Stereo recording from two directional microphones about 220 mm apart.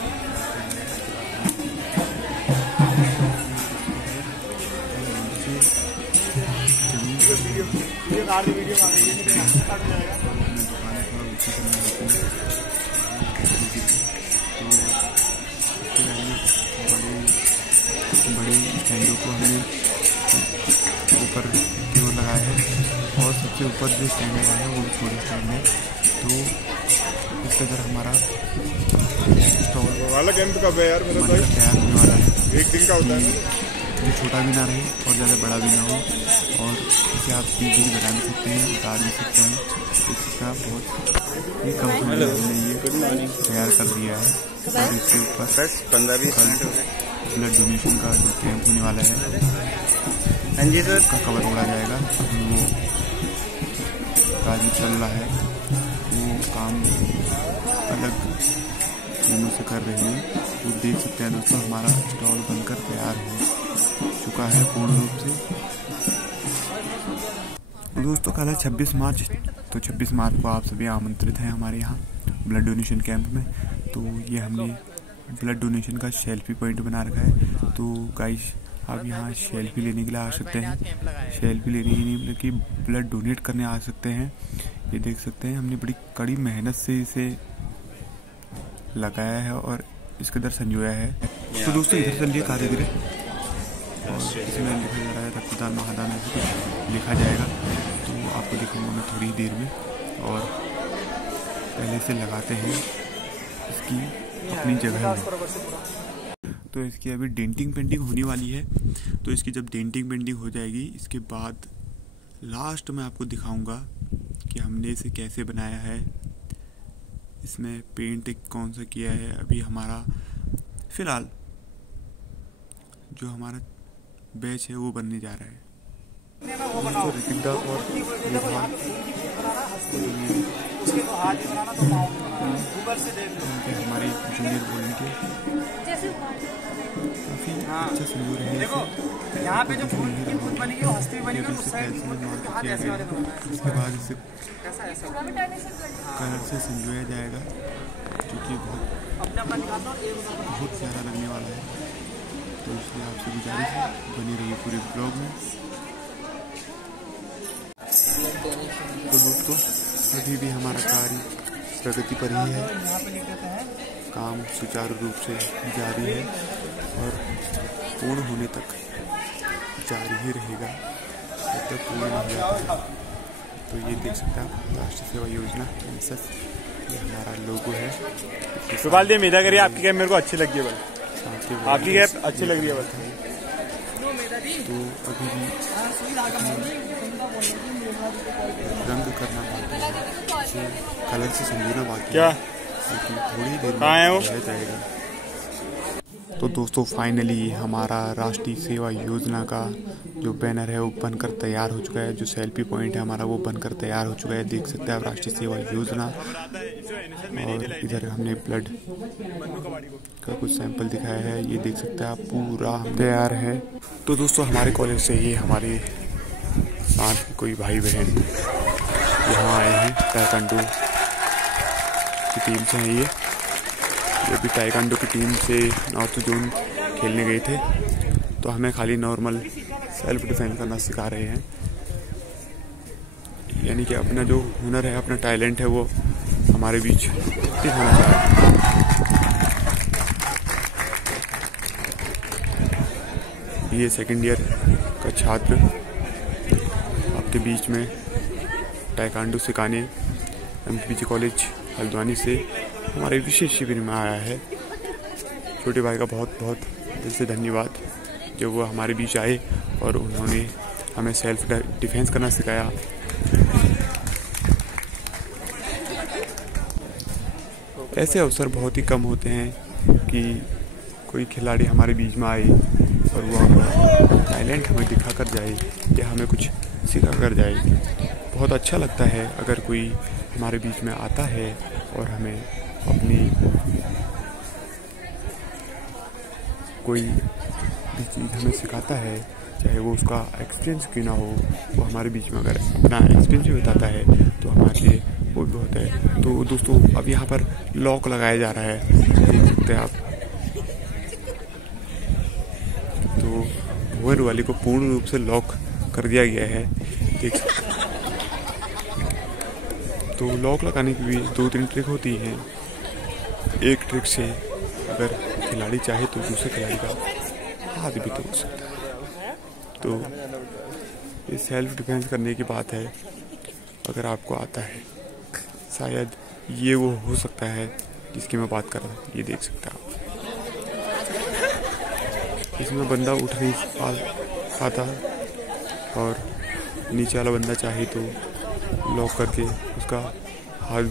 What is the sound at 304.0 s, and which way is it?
A man's voice, centre (ahead or behind).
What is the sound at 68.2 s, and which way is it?
A man's voice, 10° right (ahead or behind).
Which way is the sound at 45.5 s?
15° right (ahead or behind).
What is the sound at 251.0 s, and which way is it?
Speech, centre (ahead or behind).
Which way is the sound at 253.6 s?
Centre (ahead or behind).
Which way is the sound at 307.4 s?
60° right (ahead or behind).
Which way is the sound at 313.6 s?
Centre (ahead or behind).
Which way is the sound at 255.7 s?
Centre (ahead or behind).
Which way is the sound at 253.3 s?
20° left (ahead or behind).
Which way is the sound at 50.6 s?
15° right (ahead or behind).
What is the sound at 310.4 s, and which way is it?
A man's voice, centre (ahead or behind).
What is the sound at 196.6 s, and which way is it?
Speech, 5° right (ahead or behind).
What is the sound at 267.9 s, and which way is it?
Speech, centre (ahead or behind).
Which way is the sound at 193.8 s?
Centre (ahead or behind).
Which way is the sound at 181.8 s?
15° right (ahead or behind).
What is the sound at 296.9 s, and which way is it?
A man's voice, centre (ahead or behind).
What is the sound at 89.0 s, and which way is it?
A man's voice, 10° right (ahead or behind).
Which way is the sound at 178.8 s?
10° right (ahead or behind).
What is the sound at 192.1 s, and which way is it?
Speech, centre (ahead or behind).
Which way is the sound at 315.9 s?
Centre (ahead or behind).